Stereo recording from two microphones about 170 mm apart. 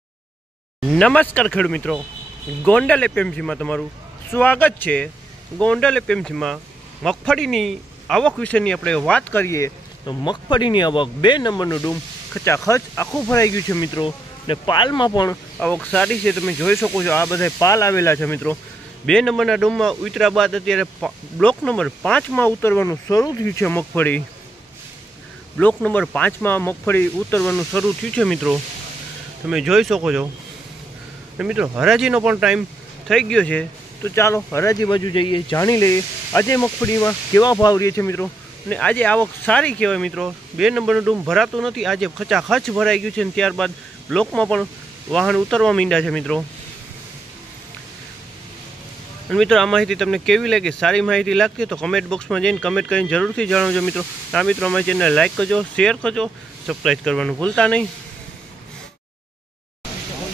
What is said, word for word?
નમસ્કાર ખેડૂત મિત્રો, ગોંડલ એપીએમસીમાં તમારું સ્વાગત છે। ગોંડલ એપીએમસીમાં મગફળીની આવક વિશેની આપણે વાત કરીએ તો મગફળીની આવક બે નંબરનું ડૂમ ખચાખચ આખું ભરાઈ ગયું છે મિત્રો, ને પાલમાં પણ આવક સારી છે। તમે જોઈ શકો છો, આ બધા પાલ આવેલા છે મિત્રો। બે નંબરના ડૂમમાં ઉતર્યા બાદ અત્યારે બ્લોક નંબર પાંચમાં ઉતરવાનું શરૂ થયું છે મગફળી। બ્લોક નંબર પાંચમાં મગફળી ઉતરવાનું શરૂ થયું છે મિત્રો, તમે જોઈ શકો છો। મિત્રો હરાજીનો પણ ટાઈમ થઈ ગયો છે, તો ચાલો હરાજી બાજુ જઈએ, જાણી લઈએ આજે મગફળીમાં કેવા ભાવ રહે છે મિત્રો। અને આજે આવક સારી કહેવાય મિત્રો, બે નંબરનું ડૂમ ભરાતું નથી, આજે ખચાખચ ભરાઈ ગયું છે, અને ત્યારબાદ બ્લોકમાં પણ વાહન ઉતરવા માંડ્યા છે મિત્રો। અને મિત્રો આ માહિતી તમને કેવી લાગી, સારી માહિતી લાગતી તો કમેન્ટ બોક્સમાં જઈને કમેન્ટ કરીને જરૂરથી જણાવજો મિત્રો। આ મિત્રો અમારી ચેનલને લાઇક કરજો, શેર કરજો, સબસ્ક્રાઈબ કરવાનું ભૂલતા નહીં।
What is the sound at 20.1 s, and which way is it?
Speech, centre (ahead or behind).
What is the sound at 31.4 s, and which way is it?
Speech, 5° right (ahead or behind).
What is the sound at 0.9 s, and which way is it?
A man's voice, 10° left (ahead or behind).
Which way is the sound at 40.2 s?
5° right (ahead or behind).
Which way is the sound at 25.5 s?
10° left (ahead or behind).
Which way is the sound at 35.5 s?
20° left (ahead or behind).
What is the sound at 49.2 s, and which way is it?
Speech, 5° left (ahead or behind).